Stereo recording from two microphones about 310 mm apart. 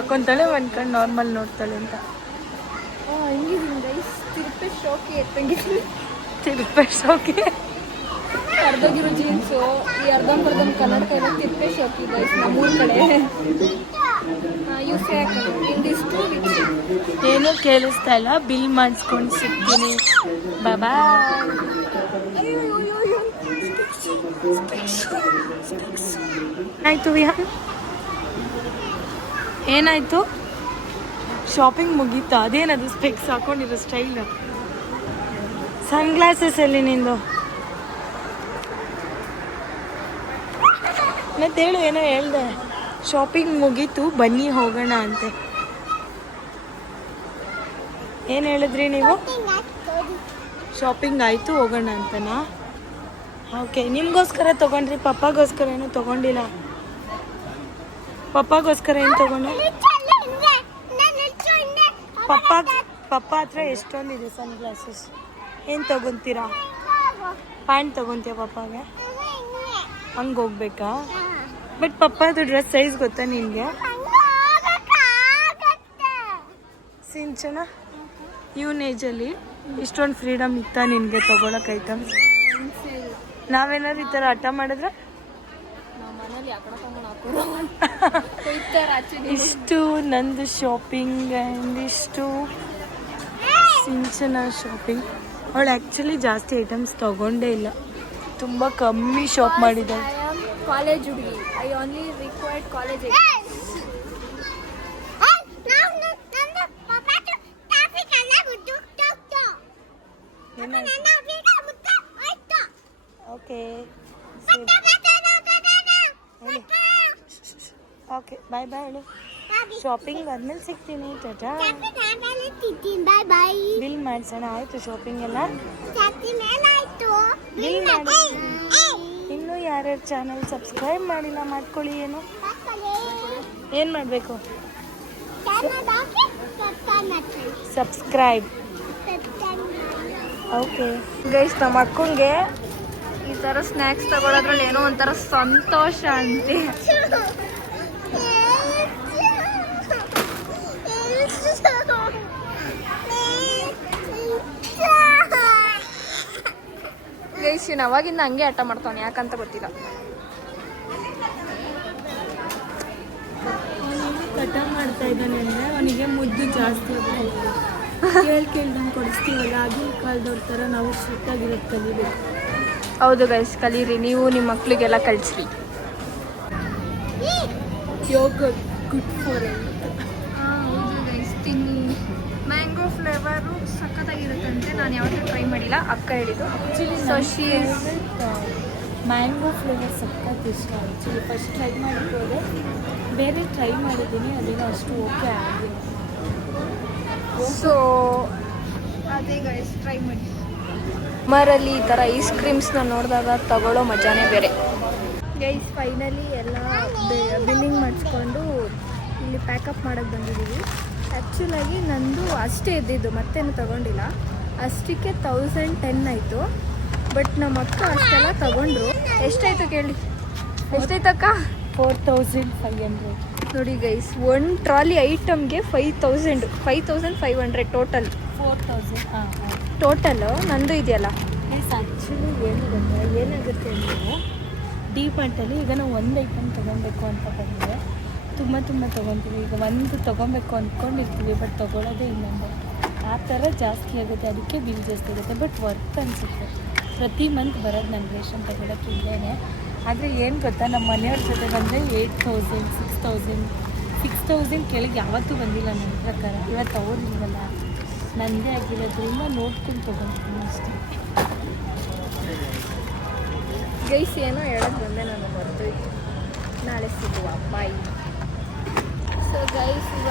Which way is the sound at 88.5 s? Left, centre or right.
Right.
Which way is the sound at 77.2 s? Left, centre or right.
Centre.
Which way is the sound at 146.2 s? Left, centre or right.
Left.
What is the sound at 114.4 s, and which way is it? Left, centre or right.
Speech, centre.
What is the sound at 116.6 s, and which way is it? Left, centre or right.
Cat, right.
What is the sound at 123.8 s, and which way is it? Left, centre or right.
Speech, centre.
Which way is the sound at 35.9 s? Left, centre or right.
Centre.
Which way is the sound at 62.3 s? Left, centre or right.
Centre.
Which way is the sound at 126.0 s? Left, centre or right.
Centre.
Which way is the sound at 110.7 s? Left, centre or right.
Centre.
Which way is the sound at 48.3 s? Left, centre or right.
Centre.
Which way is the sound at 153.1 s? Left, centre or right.
Centre.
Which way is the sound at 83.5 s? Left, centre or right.
Centre.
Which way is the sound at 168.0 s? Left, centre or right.
Centre.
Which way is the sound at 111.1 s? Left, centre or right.
Centre.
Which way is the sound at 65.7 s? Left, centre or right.
Centre.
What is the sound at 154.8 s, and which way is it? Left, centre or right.
Baby cry, centre.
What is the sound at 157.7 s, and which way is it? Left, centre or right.
A woman's voice, centre.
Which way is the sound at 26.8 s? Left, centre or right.
Centre.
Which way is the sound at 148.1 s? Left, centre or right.
Left.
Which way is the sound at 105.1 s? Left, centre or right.
Centre.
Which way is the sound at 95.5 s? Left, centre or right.
Centre.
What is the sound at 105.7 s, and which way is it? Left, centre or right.
Children playing, right.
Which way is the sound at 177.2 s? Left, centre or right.
Centre.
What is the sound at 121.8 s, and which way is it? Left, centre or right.
A child's voice, centre.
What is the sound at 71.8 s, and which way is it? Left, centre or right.
Speech, centre.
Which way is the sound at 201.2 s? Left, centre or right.
Centre.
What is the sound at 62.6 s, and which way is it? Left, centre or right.
Speech, centre.